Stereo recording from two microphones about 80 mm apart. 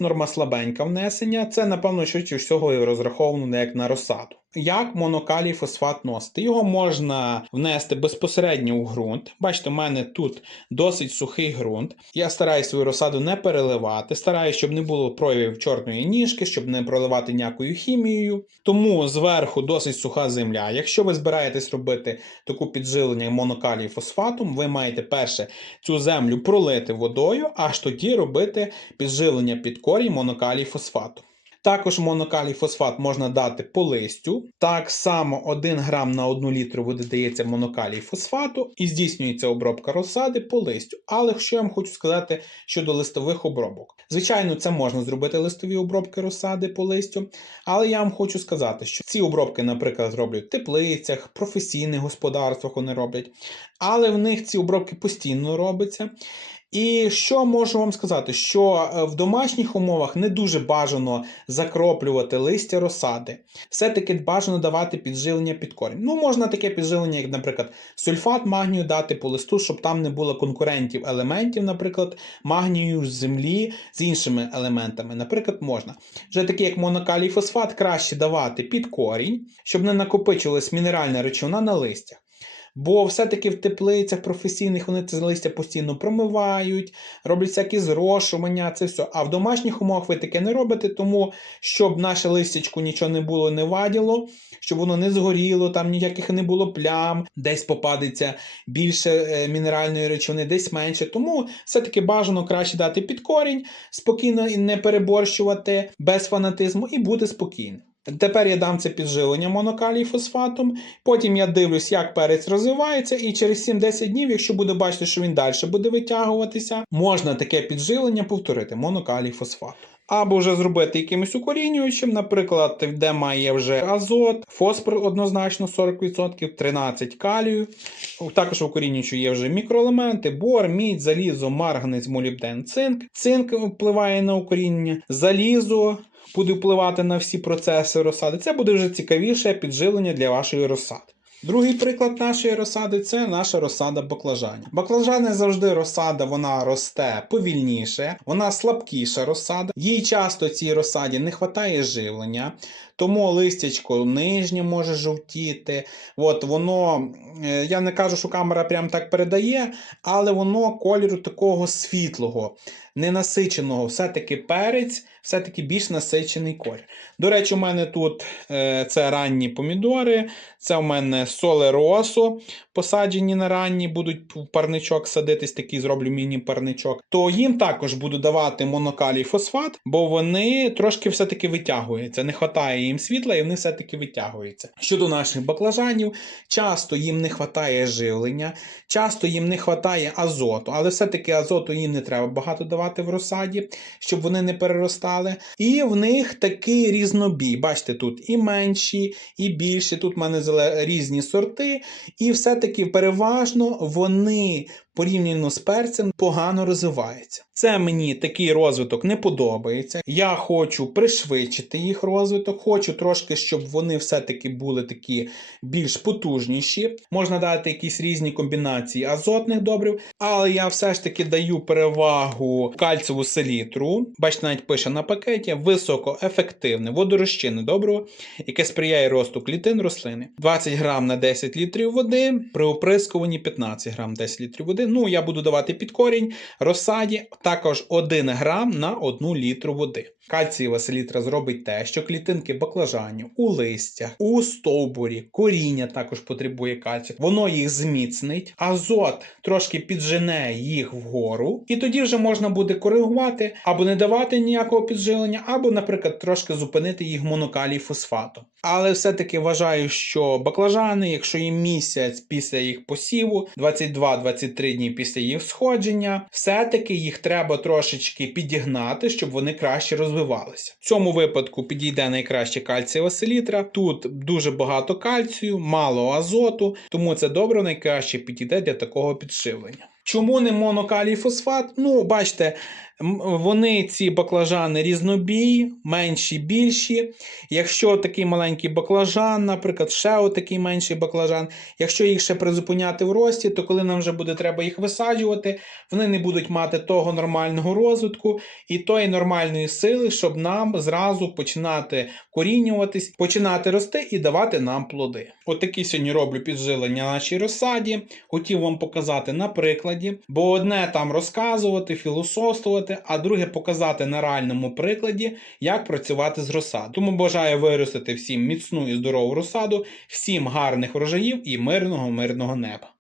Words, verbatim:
Норма слабенька внесення. Це, напевно, швидше всього розраховано не як на розсаду. Як монокалій фосфат вносити? Його можна внести безпосередньо у ґрунт. Бачите, у мене тут досить сухий ґрунт. Я стараюсь свою розсаду не переливати, стараюсь, щоб не було проявів чорної ніжки, щоб не проливати ніякою хімією. Тому зверху досить суха земля. Якщо ви збираєтесь робити таку підживлення монокалій фосфатом, ви маєте перше цю землю пролити водою, аж тоді робити підживлення під корінь монокалій фосфату. Також монокалій фосфат можна дати по листю. Так само один грам на одну літру води дається монокалій фосфату і здійснюється обробка розсади по листю. Але що я вам хочу сказати щодо листових обробок. Звичайно, це можна зробити листові обробки розсади по листю, але я вам хочу сказати, що ці обробки, наприклад, роблять в теплицях, професійних господарствах вони роблять, але в них ці обробки постійно робляться. І що можу вам сказати, що в домашніх умовах не дуже бажано закроплювати листя розсади. Все-таки бажано давати підживлення під корінь. Ну, можна таке підживлення, як, наприклад, сульфат магнію дати по листу, щоб там не було конкурентів елементів, наприклад, магнію з землі з іншими елементами. Наприклад, можна. Вже такі, як монокалій фосфат, краще давати під корінь, щоб не накопичувалась мінеральна речовина на листях. Бо все-таки в теплицях професійних вони це листя постійно промивають, роблять всякі зрошування, це все. А в домашніх умовах ви таке не робите, тому щоб наше листячку нічого не було, не ваділо, щоб воно не згоріло, там ніяких не було плям, десь попадеться більше мінеральної речовини, десь менше. Тому все-таки бажано краще дати під корінь, спокійно і не переборщувати, без фанатизму і бути спокійним. Тепер я дам це підживлення монокалій фосфатом, потім я дивлюсь, як перець розвивається, і через сім-десять днів, якщо буду бачити, що він далі буде витягуватися, можна таке підживлення повторити, монокалій фосфату. Або вже зробити якимось укорінюючим, наприклад, де має вже азот, фосфор однозначно сорок відсотків, тринадцять калію. Також в укорінюючу є вже мікроелементи, бор, мідь, залізо, марганець, молібден, цинк. Цинк впливає на укорінення, залізо буде впливати на всі процеси розсади. Це буде вже цікавіше підживлення для вашої розсади. Другий приклад нашої розсади – це наша розсада баклажанів. Баклажани завжди розсада, вона росте повільніше, вона слабкіша розсада. Їй часто цій розсаді не вистачає живлення, тому листячко нижнє може жовтіти. От воно, я не кажу, що камера прям так передає, але воно кольору такого світлого. ненасиченого. Все-таки перець, все-таки більш насичений колір. До речі, у мене тут е, це ранні помідори, це у мене соле-росо, посаджені на ранні, будуть в парничок садитись, такий зроблю міні-парничок. То їм також буду давати монокалій фосфат, бо вони трошки все-таки витягуються. Не вистачає їм світла і вони все-таки витягуються. Щодо наших баклажанів, часто їм не вистачає живлення, часто їм не вистачає азоту, але все-таки азоту їм не треба багато давати в розсаді, щоб вони не переростали. І в них такий різнобій. Бачите, тут і менші, і більші, тут в мене різні сорти, і все-таки переважно вони порівняно з перцем погано розвиваються. Це мені такий розвиток не подобається. Я хочу пришвидшити їх розвиток, хочу трошки, щоб вони все-таки були такі більш потужніші. Можна дати якісь різні комбінації азотних добрив, але я все ж таки даю перевагу кальцеву селітру. Бачите, навіть пише на пакеті, високоефективне водорозчинне добриво, яке сприяє росту клітин рослини. двадцять грам на десять літрів води, при оприскуванні п'ятнадцять грам на десять літрів води. Ну, я буду давати під корінь, розсаді, також один грам на одну літру води. Кальцієва селітра зробить те, що клітинки баклажанів у листях, у стовбурі, коріння також потребує кальцію. Воно їх зміцнить, азот трошки піджене їх вгору, і тоді вже можна буде коригувати, або не давати ніякого підживлення, або, наприклад, трошки зупинити їх монокалій фосфату. Але все-таки вважаю, що баклажани, якщо їм місяць після їх посіву, двадцять два двадцять три дні після їх сходження, все-таки їх треба трошечки підігнати, щоб вони краще розвивалися. В цьому випадку підійде найкраще кальцієва селітра. Тут дуже багато кальцію, мало азоту, тому це добре найкраще підійде для такого підживлення. Чому не монокалій фосфат? Ну, бачите, вони, ці баклажани, різнобій, менші, більші. Якщо такий маленький баклажан, наприклад, ще отакий менший баклажан, якщо їх ще призупиняти в рості, то коли нам вже буде треба їх висаджувати, вони не будуть мати того нормального розвитку і тої нормальної сили, щоб нам зразу починати корінюватись, починати рости і давати нам плоди. Отакі сьогодні роблю підживлення нашій розсаді. Хотів вам показати на прикладі, бо одне там розказувати, філософствувати, а друге показати на реальному прикладі, як працювати з розсадою. Тому бажаю виростити всім міцну і здорову розсаду, всім гарних врожаїв і мирного-мирного неба.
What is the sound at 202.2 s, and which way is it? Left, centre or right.
Speech, right.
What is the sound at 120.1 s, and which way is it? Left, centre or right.
Speech, left.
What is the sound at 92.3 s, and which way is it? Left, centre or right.
Speech, left.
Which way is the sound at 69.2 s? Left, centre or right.
Left.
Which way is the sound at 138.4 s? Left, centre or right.
Left.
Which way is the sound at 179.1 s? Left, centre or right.
Right.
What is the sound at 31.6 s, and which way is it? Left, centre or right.
Speech, left.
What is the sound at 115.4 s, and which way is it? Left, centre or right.
Speech, left.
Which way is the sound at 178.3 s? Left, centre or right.
Right.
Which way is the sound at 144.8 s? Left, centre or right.
Right.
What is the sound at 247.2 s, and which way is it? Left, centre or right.
Speech, right.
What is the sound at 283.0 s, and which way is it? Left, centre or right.
Speech, right.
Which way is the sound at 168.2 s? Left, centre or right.
Right.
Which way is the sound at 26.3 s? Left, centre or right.
Left.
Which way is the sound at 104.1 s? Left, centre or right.
Left.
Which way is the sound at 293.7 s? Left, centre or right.
Right.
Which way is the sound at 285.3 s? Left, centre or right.
Right.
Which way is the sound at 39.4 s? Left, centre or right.
Left.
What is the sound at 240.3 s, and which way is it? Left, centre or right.
Speech, right.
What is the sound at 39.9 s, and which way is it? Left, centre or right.
Speech, left.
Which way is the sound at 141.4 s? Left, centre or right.
Right.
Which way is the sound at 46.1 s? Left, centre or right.
Left.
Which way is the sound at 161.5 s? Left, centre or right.
Right.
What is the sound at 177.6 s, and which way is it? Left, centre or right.
Speech, centre.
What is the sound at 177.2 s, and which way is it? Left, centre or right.
Speech, right.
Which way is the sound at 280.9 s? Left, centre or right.
Right.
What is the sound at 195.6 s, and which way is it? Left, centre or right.
Speech, right.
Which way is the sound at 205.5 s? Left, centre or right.
Right.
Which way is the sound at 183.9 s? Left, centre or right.
Right.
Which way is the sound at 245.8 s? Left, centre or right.
Right.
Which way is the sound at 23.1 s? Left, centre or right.
Left.